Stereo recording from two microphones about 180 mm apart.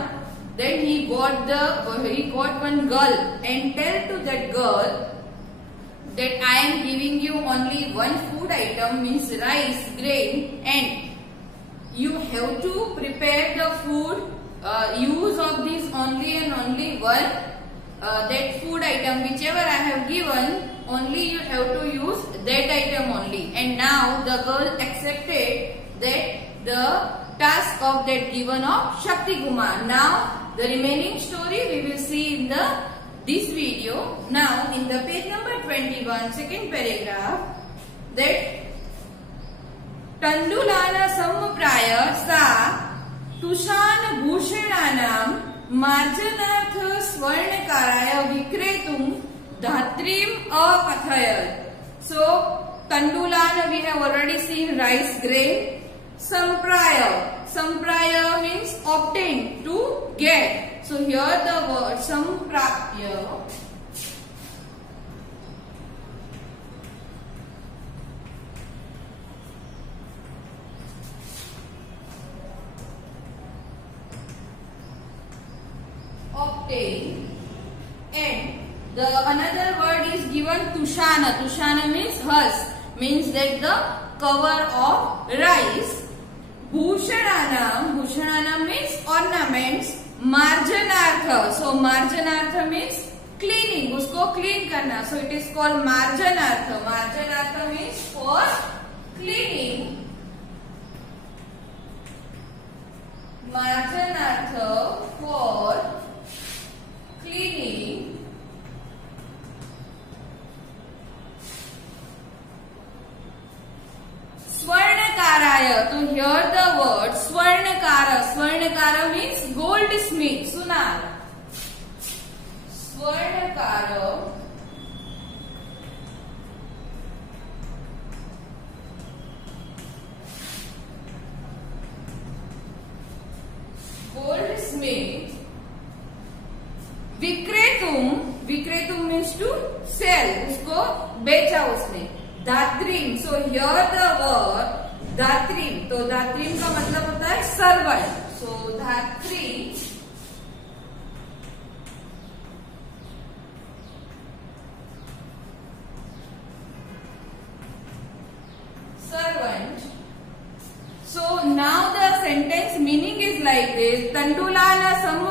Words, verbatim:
Then he got the he got one girl and tell to that girl that I am giving you only one food item, means rice, grain, and you have to prepare the food, uh, use of this only and only one uh, that food item whichever I have given, only you have to use that item only. And now the girl accepted that the task of that given of Shaktikumar. Now the remaining story we will see in the this video. Now in the page number twenty-one, second paragraph, that Tandulana sampraya sa tushan bhushananam marjanartha swarnakaraya vikretum dhatrim akathayat. So Tandulana we have already seen rice, grain. Sampraya, sampraya means obtain, to get. So here the word samprapya obtain, and the another word is given tushana. Tushana means husk, means that the cover of rice. Bhushananam, bhushananam means ornaments. Marjanartha, so marjanartha means cleaning, usko clean karna, so it is called marjanartha. Marjanartha means for cleaning. Marjanartha for cleaning. Swarnakaraya, so here the word Swarnakara. Swarnakara means goldsmith, Sunar. Swarnakara goldsmith. Vikretum, Vikretum means to sell, usko becha usne. Dhatrim, so here the word Dhatrim, तो Dhatrim का मतलब होता है servant. So Dhatrim servant. So now the sentence meaning is like this: Tandulana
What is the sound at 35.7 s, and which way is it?
A woman's voice, centre (ahead or behind).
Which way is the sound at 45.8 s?
10° left (ahead or behind).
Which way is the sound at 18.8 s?
Centre (ahead or behind).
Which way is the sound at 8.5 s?
15° right (ahead or behind).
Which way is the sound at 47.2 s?
15° left (ahead or behind).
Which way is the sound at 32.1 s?
Centre (ahead or behind).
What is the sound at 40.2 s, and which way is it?
Music, 5° left (ahead or behind).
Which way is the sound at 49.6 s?
Centre (ahead or behind).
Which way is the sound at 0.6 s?
10° right (ahead or behind).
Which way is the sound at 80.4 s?
Centre (ahead or behind).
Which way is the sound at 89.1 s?
Centre (ahead or behind).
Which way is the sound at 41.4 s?
Centre (ahead or behind).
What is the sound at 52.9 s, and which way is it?
A woman's voice, centre (ahead or behind).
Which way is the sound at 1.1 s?
Centre (ahead or behind).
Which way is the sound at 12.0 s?
15° left (ahead or behind).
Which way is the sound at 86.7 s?
10° left (ahead or behind).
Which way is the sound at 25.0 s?
15° right (ahead or behind).